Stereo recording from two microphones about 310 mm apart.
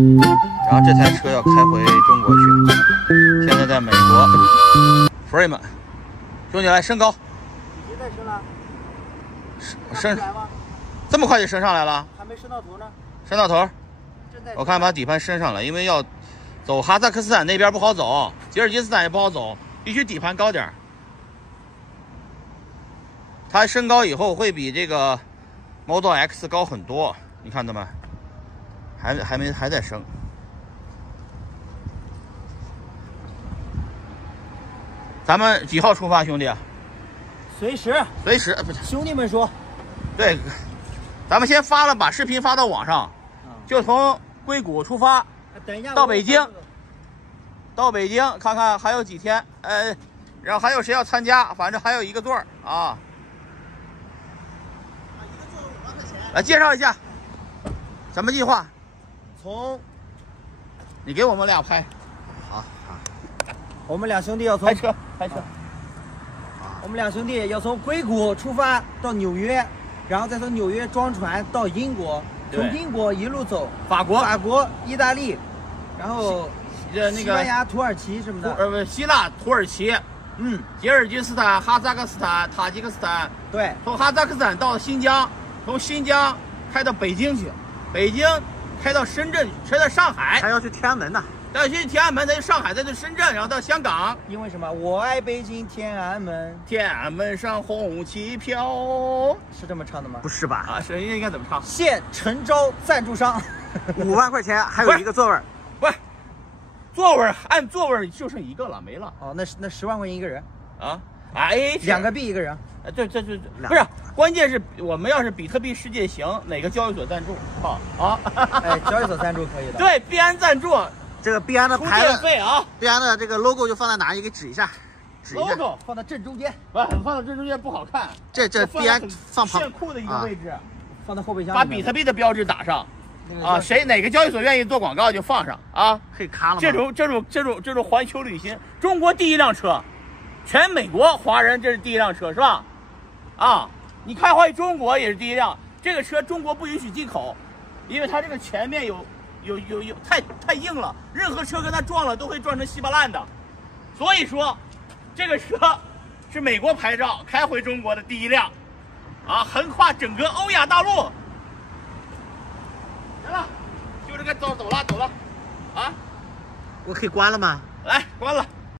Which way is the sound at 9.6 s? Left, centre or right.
Centre.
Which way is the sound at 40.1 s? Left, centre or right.
Centre.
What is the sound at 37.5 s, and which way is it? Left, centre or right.
Speech, centre.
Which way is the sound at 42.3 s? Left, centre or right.
Centre.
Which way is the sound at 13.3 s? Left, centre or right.
Centre.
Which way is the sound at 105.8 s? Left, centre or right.
Centre.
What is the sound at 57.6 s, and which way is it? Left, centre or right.
Vehicle, centre.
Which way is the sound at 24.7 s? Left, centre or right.
Centre.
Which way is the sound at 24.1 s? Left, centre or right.
Right.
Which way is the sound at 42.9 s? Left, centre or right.
Centre.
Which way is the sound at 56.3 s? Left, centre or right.
Centre.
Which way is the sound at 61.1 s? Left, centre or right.
Centre.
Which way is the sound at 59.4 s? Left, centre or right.
Centre.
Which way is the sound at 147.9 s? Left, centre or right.
Centre.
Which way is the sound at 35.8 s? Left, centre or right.
Centre.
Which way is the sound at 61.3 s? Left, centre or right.
Centre.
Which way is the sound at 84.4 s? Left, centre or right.
Centre.